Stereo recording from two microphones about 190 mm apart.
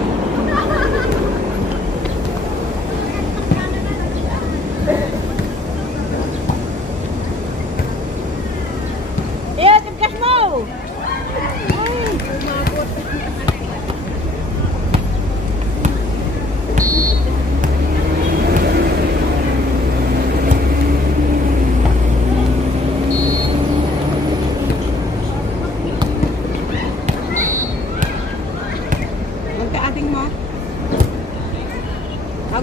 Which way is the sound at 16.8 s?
15° right (ahead or behind).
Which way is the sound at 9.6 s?
30° right (ahead or behind).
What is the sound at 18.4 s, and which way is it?
Vehicle, 55° right (ahead or behind).